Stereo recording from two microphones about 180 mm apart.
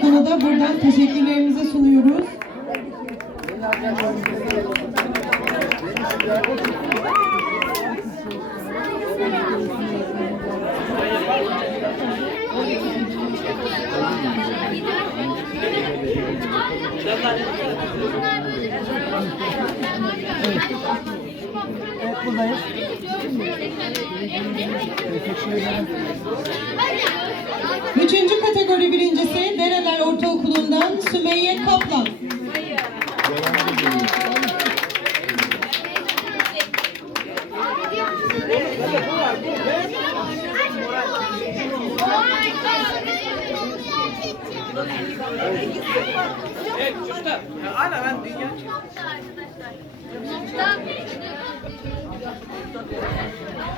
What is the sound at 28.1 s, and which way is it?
A woman's voice, 70° right (ahead or behind).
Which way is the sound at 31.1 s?
70° right (ahead or behind).